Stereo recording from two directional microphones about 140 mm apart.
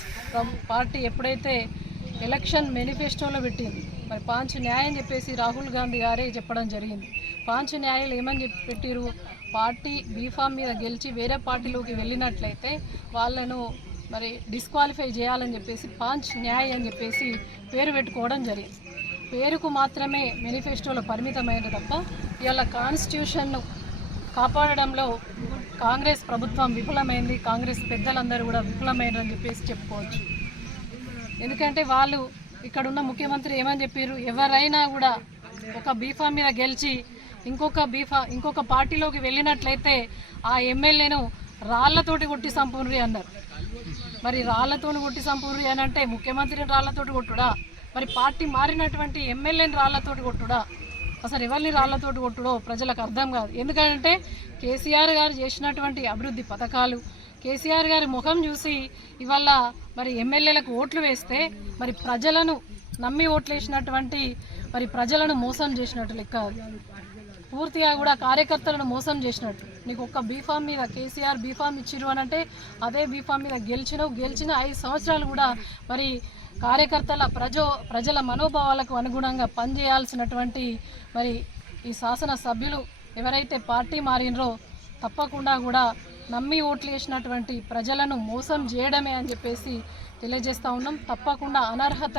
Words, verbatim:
Party ఎప్పుడైతే election మేనిఫెస్టోలో పెట్టింది, మరి పాంచ్ న్యాయం చెప్పేసి రాహుల్ గాంధీ గారే చెప్పడం జరిగింది. పాంచ్ న్యాయాలు ఏమని చెప్పి పెట్టిరు, పార్టీ బీఫామ్ మీద గెలిచి వేరే పార్టీలోకి వెళ్ళినట్లయితే వాళ్ళను మరి డిస్క్వాలిఫై చేయాలని చెప్పేసి పాంచ్ న్యాయ్ అని చెప్పేసి పేరు పెట్టుకోవడం జరిగింది. పేరుకు మాత్రమే మేనిఫెస్టోలో పరిమితమైనది తప్ప ఇవాళ కాన్స్టిట్యూషన్ను కాపాడడంలో కాంగ్రెస్ ప్రభుత్వం విఫలమైంది, కాంగ్రెస్ పెద్దలందరూ కూడా విఫలమైనని చెప్పేసి చెప్పుకోవచ్చు. ఎందుకంటే వాళ్ళు ఇక్కడున్న ముఖ్యమంత్రి ఏమని చెప్పారు, ఎవరైనా కూడా ఒక బీఫామ్ మీద గెలిచి ఇంకొక బీఫా ఇంకొక పార్టీలోకి వెళ్ళినట్లయితే ఆ ఎమ్మెల్యేను రాళ్లతోటి కొట్టి సంపూర్ణి అన్నారు. మరి రాళ్లతోటి కొట్టి సంపూర్ణి అని అంటే ముఖ్యమంత్రిని రాళ్లతోటి కొట్టుడా, మరి పార్టీ మారినటువంటి ఎమ్మెల్యేని రాళ్లతోటి కొట్టుడా, అసలు ఎవరిని రాళ్లతోటి కొట్టుడో ప్రజలకు అర్థం కాదు. ఎందుకంటే కేసీఆర్ గారు చేసినటువంటి అభివృద్ధి పథకాలు, కేసీఆర్ గారి ముఖం చూసి ఇవాళ మరి ఎమ్మెల్యేలకు ఓట్లు వేస్తే మరి ప్రజలను నమ్మి ఓట్లు వేసినటువంటి మరి ప్రజలను మోసం చేసినట్టు లెక్క, పూర్తిగా కూడా కార్యకర్తలను మోసం చేసినట్టు. నీకు ఒక్క బీఫామ్ మీద కేసీఆర్ బీఫామ్ ఇచ్చిరు అని అంటే అదే బీఫామ్ మీద గెలిచినవు, గెలిచిన ఐదు సంవత్సరాలు కూడా మరి కార్యకర్తల ప్రజో ప్రజల మనోభావాలకు అనుగుణంగా పనిచేయాల్సినటువంటి మరి ఈ శాసన సభ్యులు ఎవరైతే పార్టీ మారినరో తప్పకుండా కూడా నమ్మి ఓట్లు వేసినటువంటి ప్రజలను మోసం చేయడమే అని చెప్పేసి తెలియజేస్తూ ఉన్నాం. తప్పకుండా అనర్హత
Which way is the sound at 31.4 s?
35° left (ahead or behind).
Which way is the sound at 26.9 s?
35° left (ahead or behind).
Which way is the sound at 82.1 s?
40° left (ahead or behind).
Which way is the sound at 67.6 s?
40° left (ahead or behind).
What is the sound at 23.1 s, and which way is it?
Speech, 35° left (ahead or behind).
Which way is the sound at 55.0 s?
40° left (ahead or behind).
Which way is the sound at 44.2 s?
35° left (ahead or behind).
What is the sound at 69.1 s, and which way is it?
A woman's voice, 35° left (ahead or behind).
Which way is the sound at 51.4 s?
40° left (ahead or behind).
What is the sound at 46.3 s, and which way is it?
A woman's voice, 35° left (ahead or behind).